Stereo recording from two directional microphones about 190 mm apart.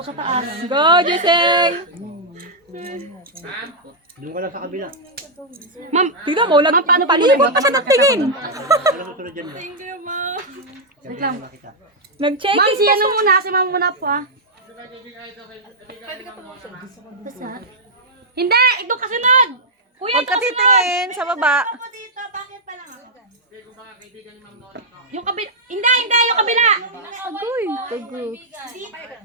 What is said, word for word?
Sa taas. Go, Giseng! Doon ka lang sa kabila. Ma'am, tignan mo, lang paano pa rin? Ibot pa siya nagtingin. Thank you, ma'am. Nag-check. Ma'am, si ano muna, si ma'am muna po ah. Basta? Hindi, ito kasunod. Kuya, ito kasunod. Titingin sa baba. Bakit pa lang ako? Yung kabila. Hindi, hindi, yung kabila. Agoy, tago.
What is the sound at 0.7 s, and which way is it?
Speech, 25° right (ahead or behind).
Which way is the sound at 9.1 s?
45° right (ahead or behind).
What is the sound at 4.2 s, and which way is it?
Speech, 50° right (ahead or behind).